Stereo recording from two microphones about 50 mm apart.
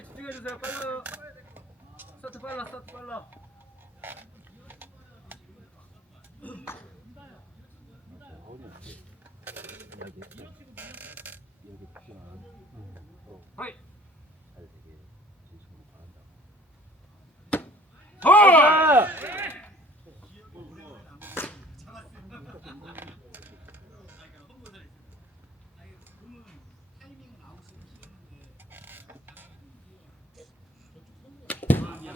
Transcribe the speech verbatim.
집중해주세요. 빨라요. 스타트 빨라, 스타트 빨라. 여기 여기 보시면 하이 잘 되게 진심으로 바란다. 아!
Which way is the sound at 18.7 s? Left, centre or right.
Right.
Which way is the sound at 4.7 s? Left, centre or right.
Right.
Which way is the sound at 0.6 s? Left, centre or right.
Right.